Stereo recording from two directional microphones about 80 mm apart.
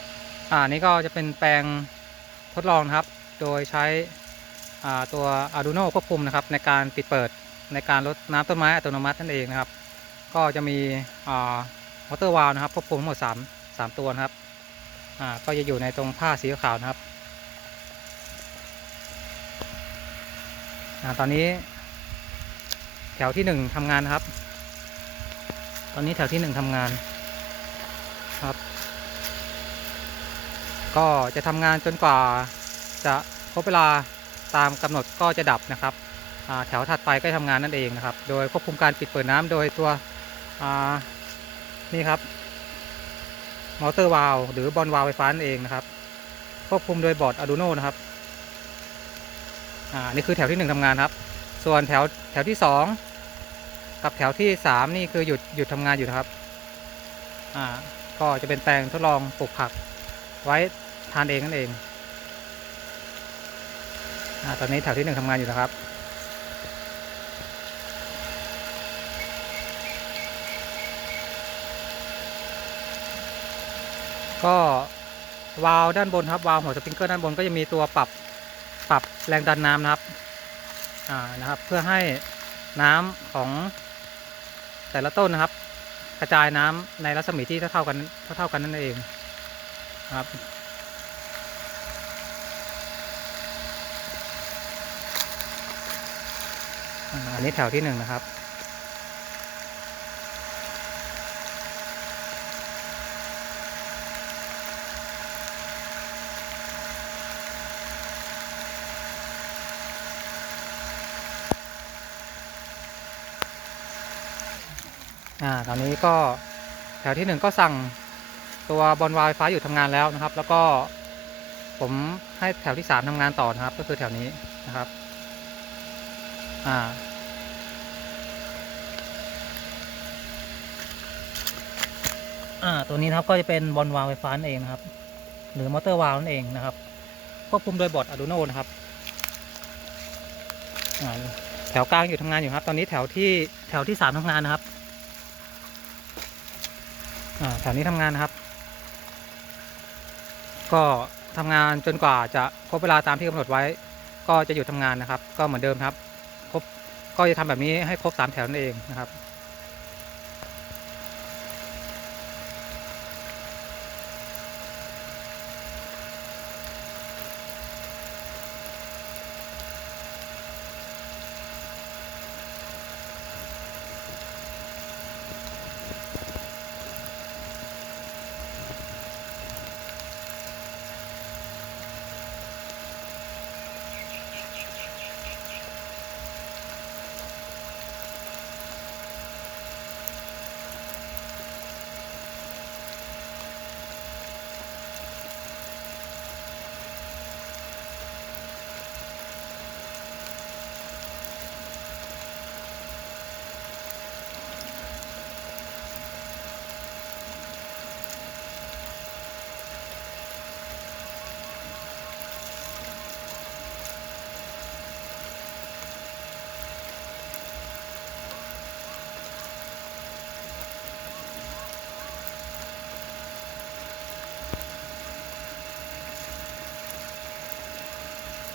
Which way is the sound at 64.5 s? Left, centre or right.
Centre.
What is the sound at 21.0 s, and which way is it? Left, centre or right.
Speech, centre.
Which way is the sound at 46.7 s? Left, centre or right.
Right.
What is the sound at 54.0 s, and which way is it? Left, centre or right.
Speech, centre.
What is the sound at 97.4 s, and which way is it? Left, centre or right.
Speech, centre.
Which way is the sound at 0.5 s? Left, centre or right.
Centre.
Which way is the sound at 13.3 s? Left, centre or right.
Centre.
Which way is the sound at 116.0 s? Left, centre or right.
Centre.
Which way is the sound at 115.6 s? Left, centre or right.
Centre.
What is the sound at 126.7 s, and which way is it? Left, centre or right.
Speech, centre.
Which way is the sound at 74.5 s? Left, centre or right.
Centre.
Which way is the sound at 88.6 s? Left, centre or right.
Centre.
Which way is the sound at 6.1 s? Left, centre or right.
Centre.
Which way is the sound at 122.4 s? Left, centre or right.
Centre.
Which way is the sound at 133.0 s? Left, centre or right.
Left.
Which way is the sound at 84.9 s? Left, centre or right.
Centre.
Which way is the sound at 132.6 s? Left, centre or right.
Centre.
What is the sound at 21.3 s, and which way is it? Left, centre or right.
Speech, centre.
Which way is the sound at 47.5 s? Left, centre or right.
Centre.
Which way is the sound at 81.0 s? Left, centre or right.
Centre.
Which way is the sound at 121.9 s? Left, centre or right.
Centre.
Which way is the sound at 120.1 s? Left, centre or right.
Centre.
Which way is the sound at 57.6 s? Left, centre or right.
Centre.